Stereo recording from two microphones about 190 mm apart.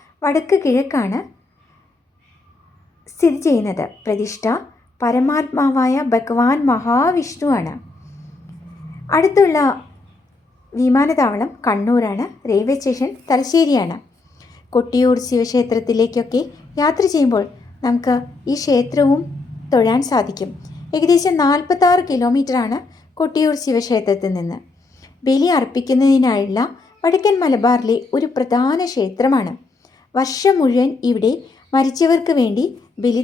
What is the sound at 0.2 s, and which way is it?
Speech, 15° left (ahead or behind).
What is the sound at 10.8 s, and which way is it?
A woman's voice, 15° left (ahead or behind).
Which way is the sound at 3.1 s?
15° left (ahead or behind).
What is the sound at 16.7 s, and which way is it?
A woman's voice, 20° left (ahead or behind).